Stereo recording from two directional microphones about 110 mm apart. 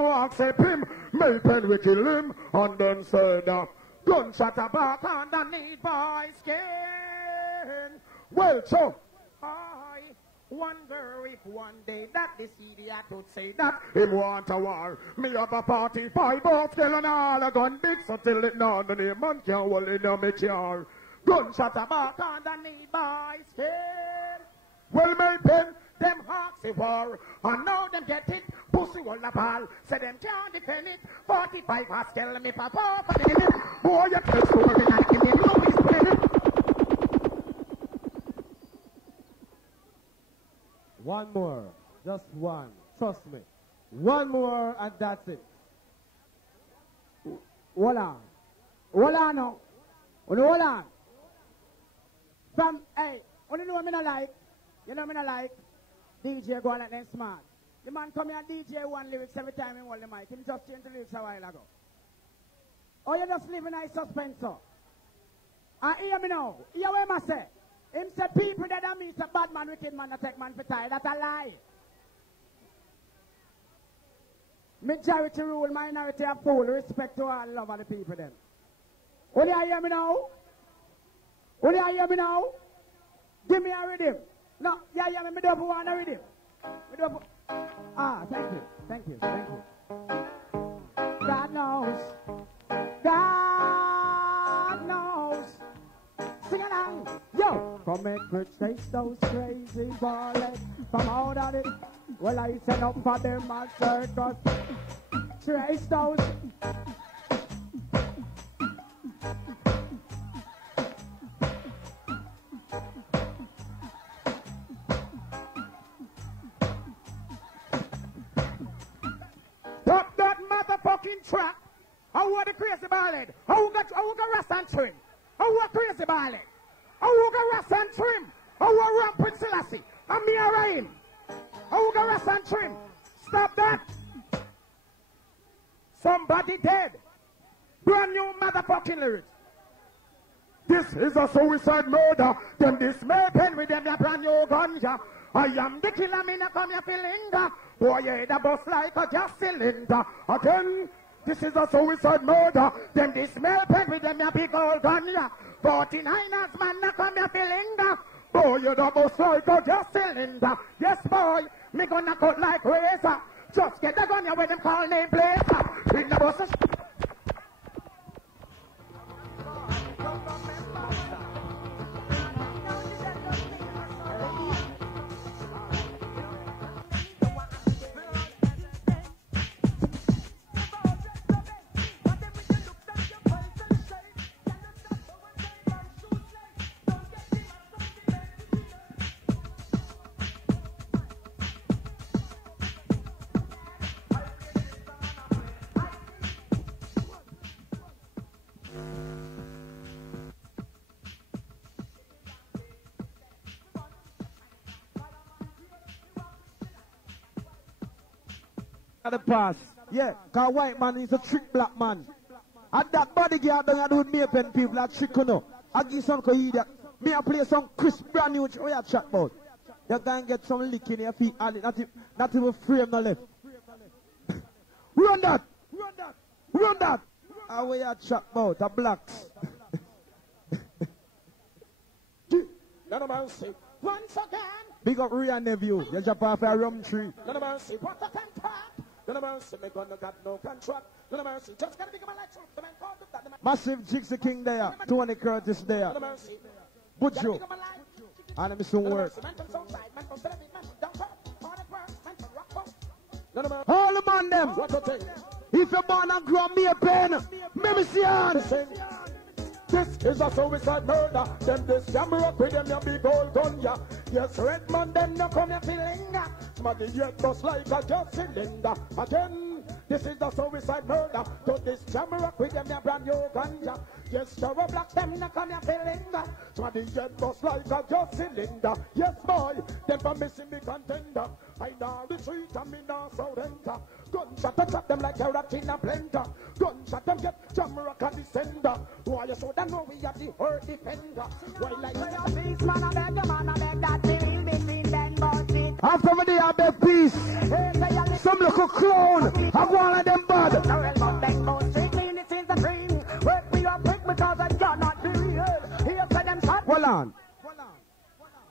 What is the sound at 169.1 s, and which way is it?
Music, 35° left (ahead or behind).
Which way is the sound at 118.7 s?
30° left (ahead or behind).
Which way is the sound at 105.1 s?
30° left (ahead or behind).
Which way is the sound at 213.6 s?
30° left (ahead or behind).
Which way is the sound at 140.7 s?
25° left (ahead or behind).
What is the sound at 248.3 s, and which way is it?
Music, 35° left (ahead or behind).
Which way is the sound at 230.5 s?
35° left (ahead or behind).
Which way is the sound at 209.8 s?
30° left (ahead or behind).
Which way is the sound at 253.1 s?
35° left (ahead or behind).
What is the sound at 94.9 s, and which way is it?
Music, 30° left (ahead or behind).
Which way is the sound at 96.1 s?
30° left (ahead or behind).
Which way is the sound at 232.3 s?
35° left (ahead or behind).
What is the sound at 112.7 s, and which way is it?
Music, 30° left (ahead or behind).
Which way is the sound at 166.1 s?
30° left (ahead or behind).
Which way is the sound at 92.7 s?
30° left (ahead or behind).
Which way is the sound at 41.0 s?
30° left (ahead or behind).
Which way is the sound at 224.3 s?
30° left (ahead or behind).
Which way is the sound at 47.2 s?
35° left (ahead or behind).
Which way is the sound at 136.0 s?
30° left (ahead or behind).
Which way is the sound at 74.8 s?
30° left (ahead or behind).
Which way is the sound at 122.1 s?
30° left (ahead or behind).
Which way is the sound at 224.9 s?
30° left (ahead or behind).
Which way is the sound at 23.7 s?
40° left (ahead or behind).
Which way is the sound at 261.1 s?
30° left (ahead or behind).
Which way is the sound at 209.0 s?
5° left (ahead or behind).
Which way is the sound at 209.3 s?
15° left (ahead or behind).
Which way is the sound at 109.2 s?
30° left (ahead or behind).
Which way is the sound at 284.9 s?
30° left (ahead or behind).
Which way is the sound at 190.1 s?
30° left (ahead or behind).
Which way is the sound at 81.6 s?
35° left (ahead or behind).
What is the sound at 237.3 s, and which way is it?
Speech, 30° left (ahead or behind).